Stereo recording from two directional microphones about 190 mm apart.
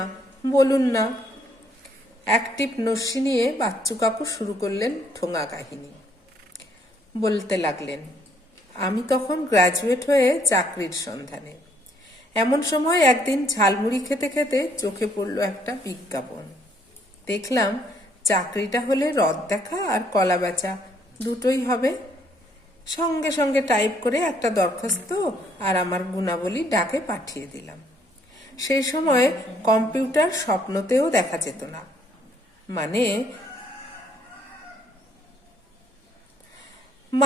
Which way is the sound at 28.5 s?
20° left (ahead or behind).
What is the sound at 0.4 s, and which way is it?
A woman's voice, 20° left (ahead or behind).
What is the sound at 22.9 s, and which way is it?
A woman's voice, 20° left (ahead or behind).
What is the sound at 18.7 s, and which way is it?
A woman's voice, 20° left (ahead or behind).